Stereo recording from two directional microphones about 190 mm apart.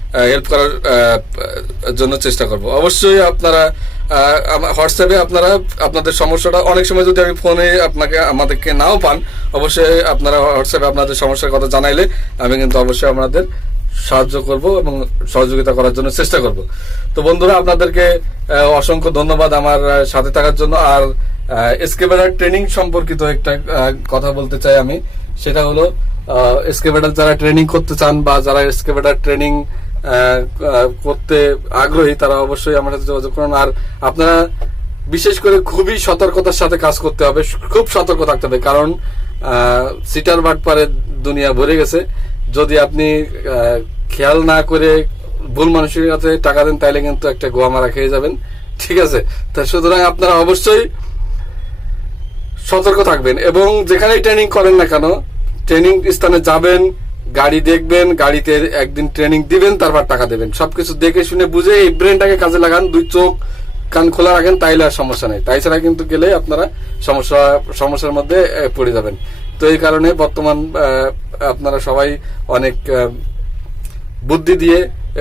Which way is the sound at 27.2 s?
5° left (ahead or behind).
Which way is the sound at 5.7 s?
Centre (ahead or behind).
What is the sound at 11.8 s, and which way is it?
A man's voice, centre (ahead or behind).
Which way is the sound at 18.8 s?
Centre (ahead or behind).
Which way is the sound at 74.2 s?
Centre (ahead or behind).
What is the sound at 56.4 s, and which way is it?
A man's voice, centre (ahead or behind).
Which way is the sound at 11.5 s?
20° right (ahead or behind).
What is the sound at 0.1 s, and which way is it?
A man's voice, centre (ahead or behind).